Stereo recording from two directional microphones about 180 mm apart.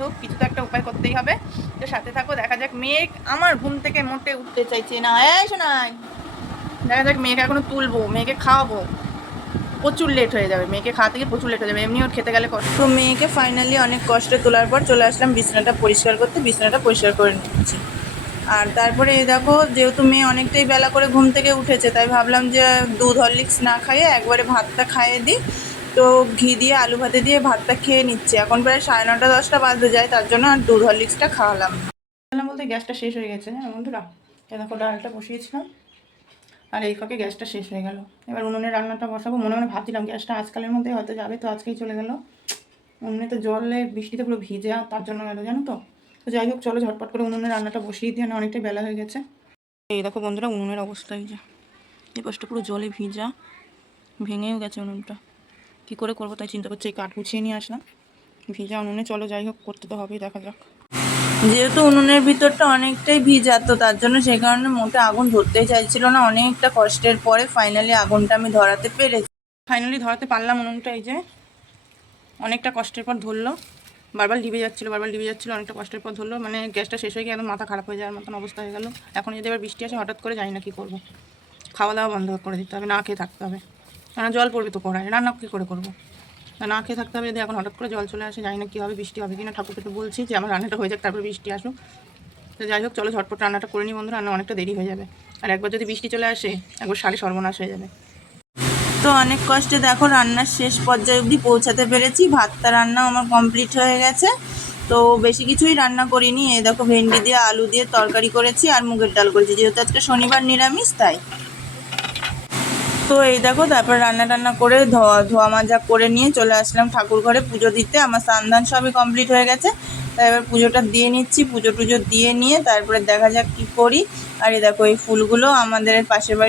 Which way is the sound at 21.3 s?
20° left (ahead or behind).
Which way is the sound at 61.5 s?
10° left (ahead or behind).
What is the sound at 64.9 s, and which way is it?
Speech, 20° left (ahead or behind).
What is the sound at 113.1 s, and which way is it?
Speech, 10° left (ahead or behind).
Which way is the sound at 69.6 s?
5° right (ahead or behind).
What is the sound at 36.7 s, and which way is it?
Speech, centre (ahead or behind).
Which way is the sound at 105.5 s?
15° left (ahead or behind).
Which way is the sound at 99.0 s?
10° left (ahead or behind).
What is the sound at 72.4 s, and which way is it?
Speech, 5° right (ahead or behind).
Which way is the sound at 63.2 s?
15° left (ahead or behind).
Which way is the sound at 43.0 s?
15° right (ahead or behind).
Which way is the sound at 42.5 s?
10° right (ahead or behind).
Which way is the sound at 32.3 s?
Centre (ahead or behind).